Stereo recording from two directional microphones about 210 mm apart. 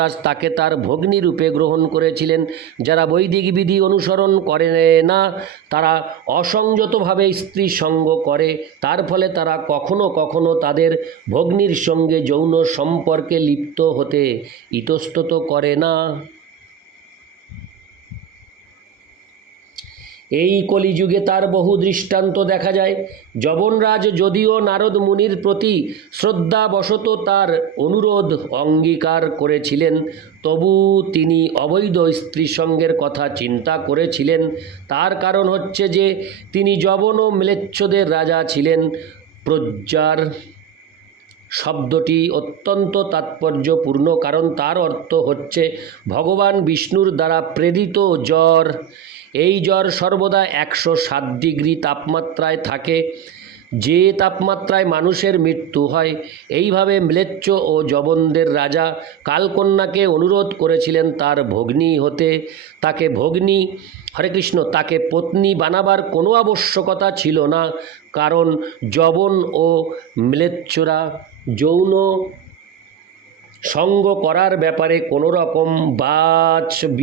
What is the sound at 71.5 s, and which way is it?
Mantra, 40° right (ahead or behind).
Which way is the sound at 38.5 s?
55° right (ahead or behind).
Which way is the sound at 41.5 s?
50° right (ahead or behind).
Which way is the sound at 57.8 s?
45° right (ahead or behind).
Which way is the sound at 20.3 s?
45° right (ahead or behind).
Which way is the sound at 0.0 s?
55° right (ahead or behind).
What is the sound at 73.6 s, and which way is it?
A man's voice, 40° right (ahead or behind).